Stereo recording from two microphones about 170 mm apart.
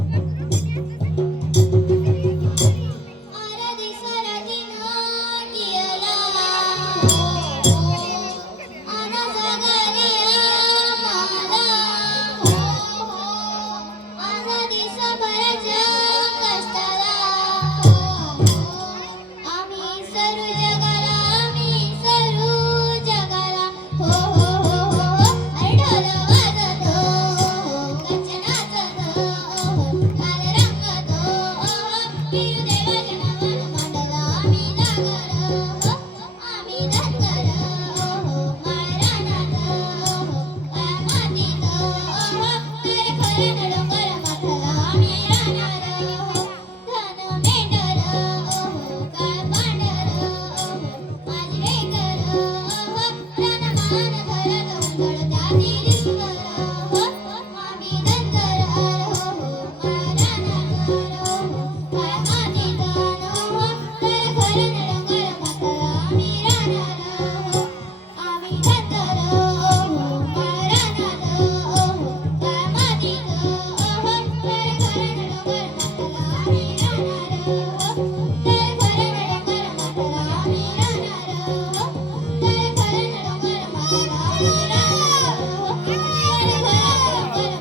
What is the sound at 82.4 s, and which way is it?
Music, 90° left.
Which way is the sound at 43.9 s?
90° left.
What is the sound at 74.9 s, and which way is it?
Music, 90° left.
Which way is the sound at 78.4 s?
90° left.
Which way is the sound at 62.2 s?
80° left.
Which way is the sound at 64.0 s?
85° left.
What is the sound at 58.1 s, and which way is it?
Music, 70° left (ahead or behind).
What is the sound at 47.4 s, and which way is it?
Music, 75° left (ahead or behind).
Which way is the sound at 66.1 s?
90° left.